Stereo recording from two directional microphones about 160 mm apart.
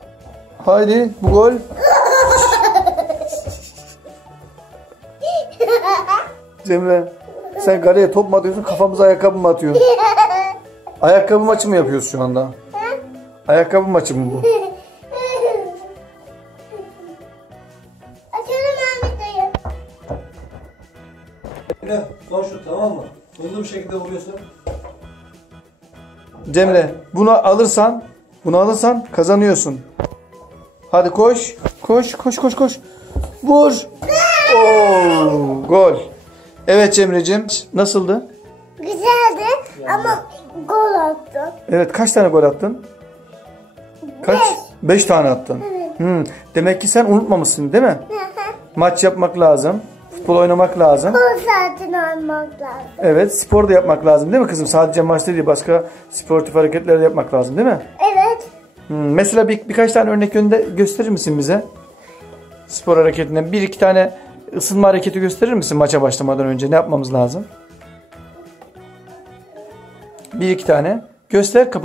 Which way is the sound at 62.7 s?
5° left (ahead or behind).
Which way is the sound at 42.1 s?
15° right (ahead or behind).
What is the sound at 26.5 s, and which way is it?
A man's voice, 10° left (ahead or behind).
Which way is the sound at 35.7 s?
Centre (ahead or behind).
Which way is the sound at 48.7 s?
15° right (ahead or behind).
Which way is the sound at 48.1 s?
5° right (ahead or behind).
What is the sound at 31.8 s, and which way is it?
Speech, 20° right (ahead or behind).